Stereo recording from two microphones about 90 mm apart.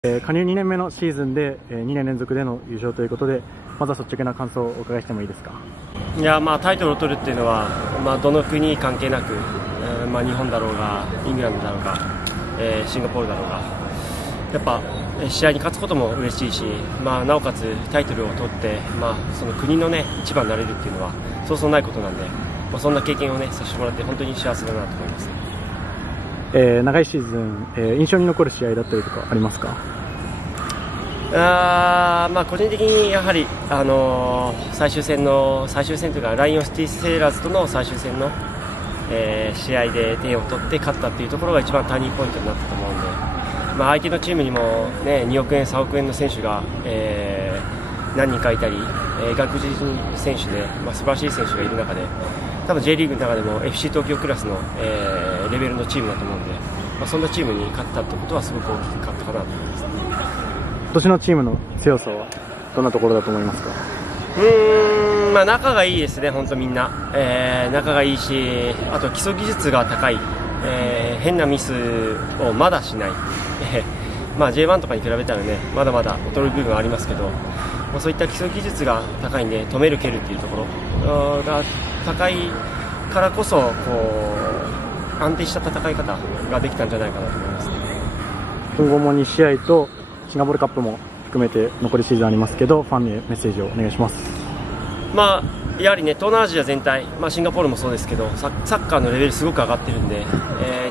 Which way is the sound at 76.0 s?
20° right (ahead or behind).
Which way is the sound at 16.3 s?
5° right (ahead or behind).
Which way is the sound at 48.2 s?
5° right (ahead or behind).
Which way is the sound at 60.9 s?
20° right (ahead or behind).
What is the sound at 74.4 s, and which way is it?
Speech, 10° right (ahead or behind).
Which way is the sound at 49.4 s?
20° right (ahead or behind).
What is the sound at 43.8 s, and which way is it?
Speech, 10° right (ahead or behind).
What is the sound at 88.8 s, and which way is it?
Speech, 20° right (ahead or behind).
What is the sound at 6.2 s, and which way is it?
A man's voice, 10° right (ahead or behind).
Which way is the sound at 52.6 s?
10° right (ahead or behind).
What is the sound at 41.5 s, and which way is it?
Speech, 10° right (ahead or behind).